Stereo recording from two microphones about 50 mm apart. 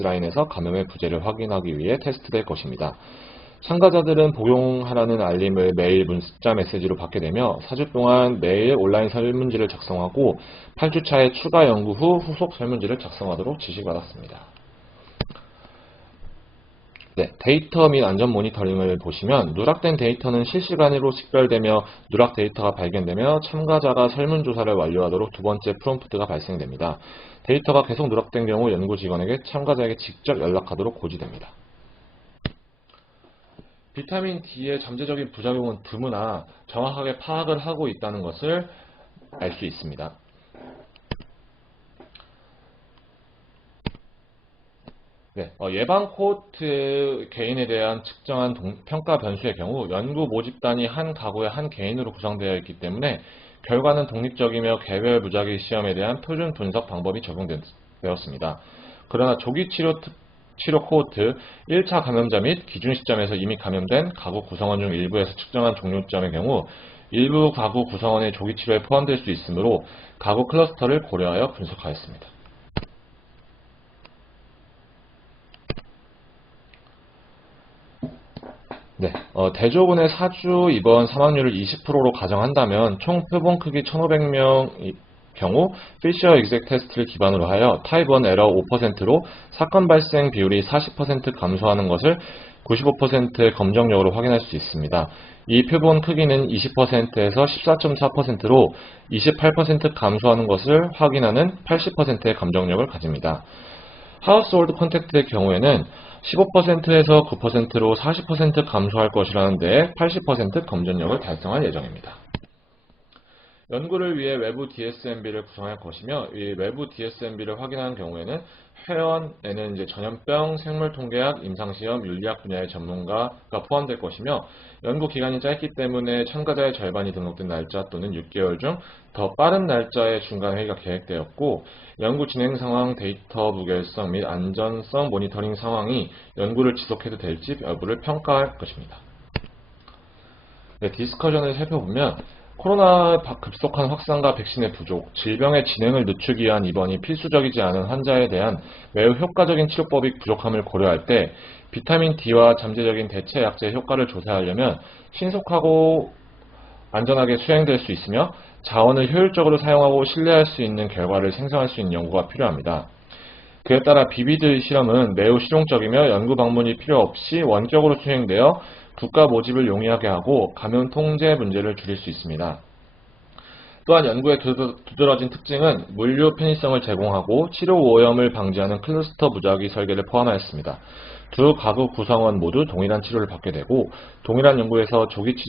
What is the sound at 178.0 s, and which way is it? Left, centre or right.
A man's voice, right.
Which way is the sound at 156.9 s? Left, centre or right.
Right.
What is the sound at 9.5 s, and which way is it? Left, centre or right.
Speech, right.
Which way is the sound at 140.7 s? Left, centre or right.
Right.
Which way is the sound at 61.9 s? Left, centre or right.
Right.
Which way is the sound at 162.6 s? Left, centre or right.
Right.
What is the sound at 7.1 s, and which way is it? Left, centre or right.
Speech, right.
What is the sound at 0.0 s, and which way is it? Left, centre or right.
Speech, right.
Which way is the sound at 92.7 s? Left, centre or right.
Right.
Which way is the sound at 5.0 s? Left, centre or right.
Right.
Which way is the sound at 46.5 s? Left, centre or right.
Right.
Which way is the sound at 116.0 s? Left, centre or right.
Right.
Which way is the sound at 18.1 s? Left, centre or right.
Right.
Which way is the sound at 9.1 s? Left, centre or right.
Centre.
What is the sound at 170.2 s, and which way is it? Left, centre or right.
Speech, right.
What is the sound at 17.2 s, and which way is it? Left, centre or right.
Speech, right.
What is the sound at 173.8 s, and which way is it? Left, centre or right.
A man's voice, right.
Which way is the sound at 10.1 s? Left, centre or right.
Centre.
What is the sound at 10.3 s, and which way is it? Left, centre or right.
Speech, right.